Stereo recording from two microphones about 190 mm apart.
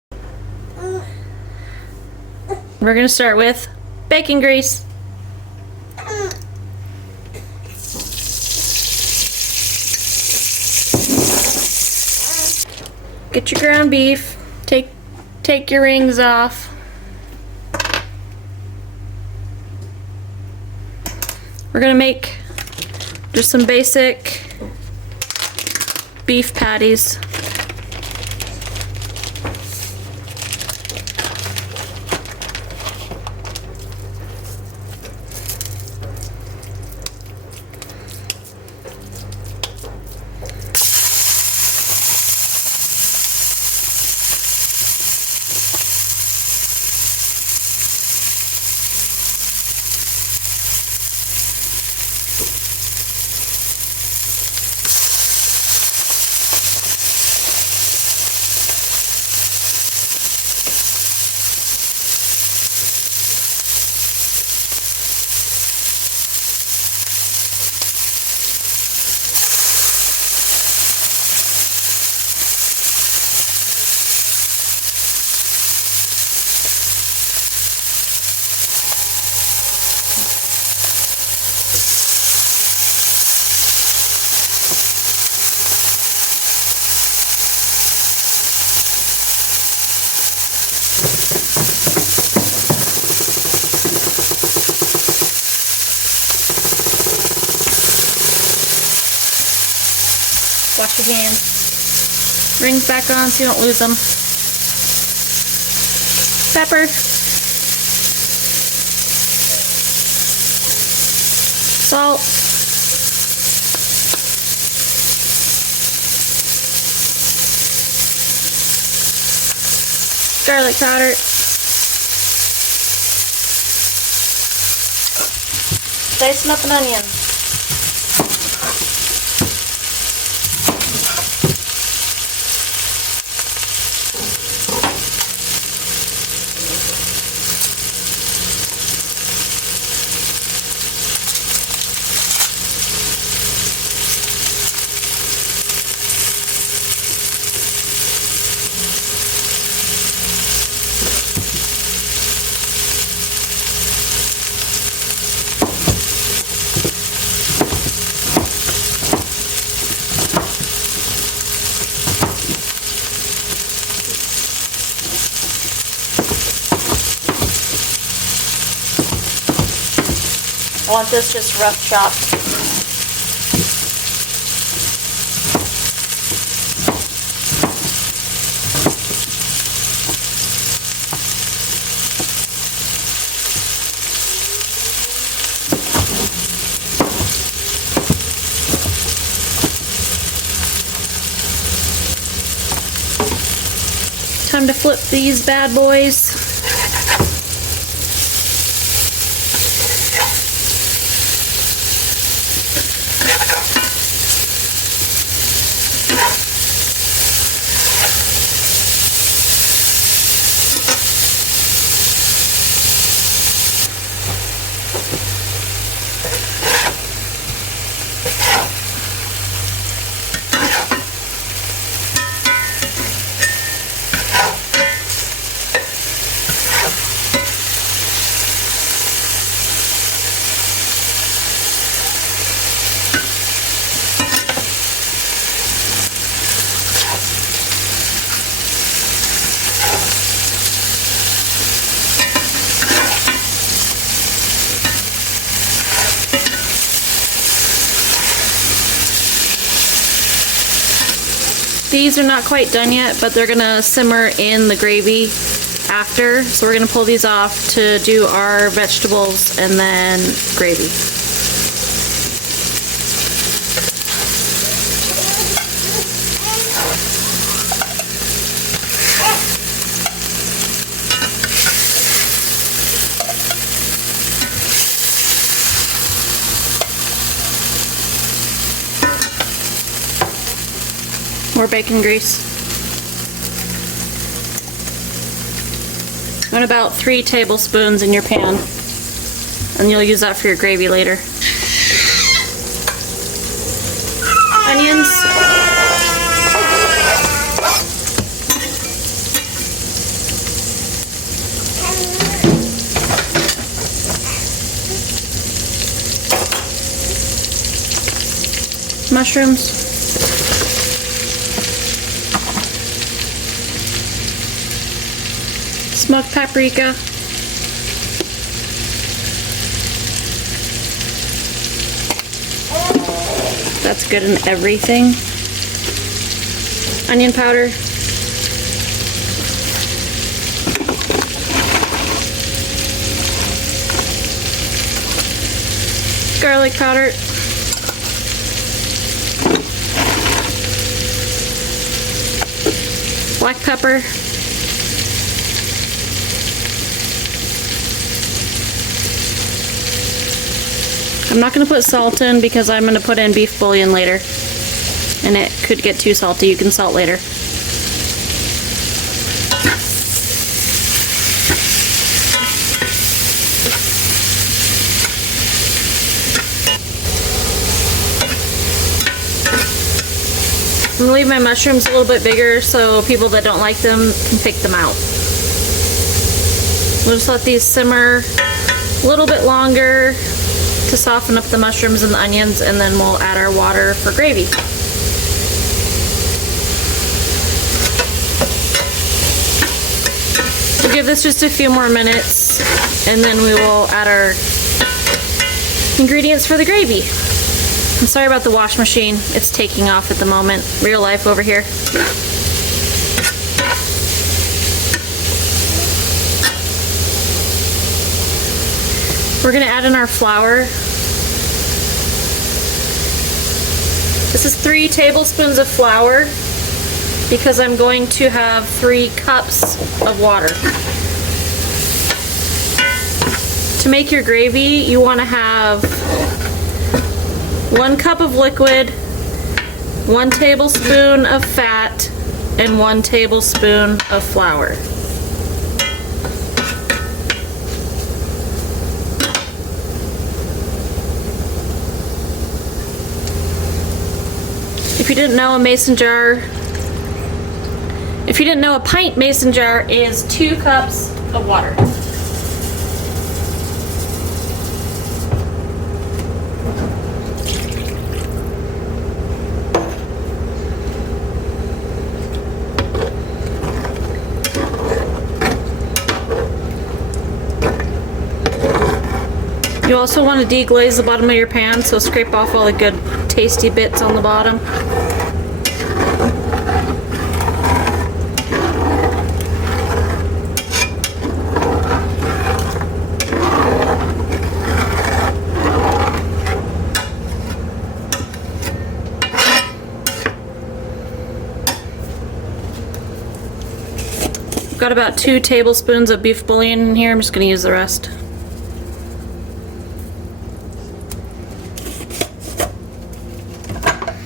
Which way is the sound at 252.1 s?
60° right (ahead or behind).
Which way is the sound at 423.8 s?
65° right (ahead or behind).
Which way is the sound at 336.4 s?
65° right (ahead or behind).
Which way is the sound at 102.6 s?
70° right (ahead or behind).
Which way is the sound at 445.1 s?
65° right (ahead or behind).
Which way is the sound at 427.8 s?
65° right (ahead or behind).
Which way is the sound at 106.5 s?
65° right (ahead or behind).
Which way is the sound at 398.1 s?
70° right (ahead or behind).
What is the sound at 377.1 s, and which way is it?
Speech, 65° right (ahead or behind).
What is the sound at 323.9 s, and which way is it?
Speech, 55° right (ahead or behind).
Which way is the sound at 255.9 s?
75° right (ahead or behind).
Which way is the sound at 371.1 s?
65° right (ahead or behind).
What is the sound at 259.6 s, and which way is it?
Speech, 70° right (ahead or behind).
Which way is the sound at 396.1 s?
70° right (ahead or behind).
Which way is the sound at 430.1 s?
65° right (ahead or behind).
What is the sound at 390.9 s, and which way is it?
Speech, 65° right (ahead or behind).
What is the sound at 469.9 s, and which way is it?
Speech, 65° right (ahead or behind).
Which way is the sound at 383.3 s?
80° right.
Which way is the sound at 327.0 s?
60° right (ahead or behind).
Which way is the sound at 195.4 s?
50° right (ahead or behind).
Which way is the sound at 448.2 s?
60° right (ahead or behind).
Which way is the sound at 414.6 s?
55° right (ahead or behind).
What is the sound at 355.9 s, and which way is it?
Speech, 50° right (ahead or behind).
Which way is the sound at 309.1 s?
60° right (ahead or behind).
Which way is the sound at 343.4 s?
65° right (ahead or behind).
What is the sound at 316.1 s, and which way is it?
Stir, 55° right (ahead or behind).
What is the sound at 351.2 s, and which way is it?
Speech, 55° right (ahead or behind).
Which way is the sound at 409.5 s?
60° right (ahead or behind).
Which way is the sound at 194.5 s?
50° right (ahead or behind).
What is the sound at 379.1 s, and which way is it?
Speech, 70° right (ahead or behind).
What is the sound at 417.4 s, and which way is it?
Speech, 60° right (ahead or behind).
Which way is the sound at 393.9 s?
65° right (ahead or behind).